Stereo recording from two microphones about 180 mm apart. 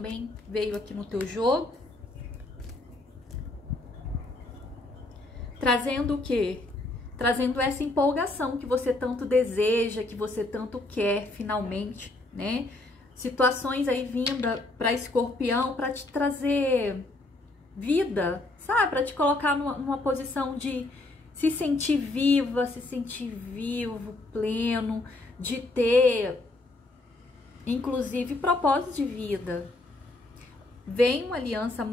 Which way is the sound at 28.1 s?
10° left (ahead or behind).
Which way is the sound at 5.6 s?
5° left (ahead or behind).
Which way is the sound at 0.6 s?
5° left (ahead or behind).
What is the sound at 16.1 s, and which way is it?
A woman's voice, 10° left (ahead or behind).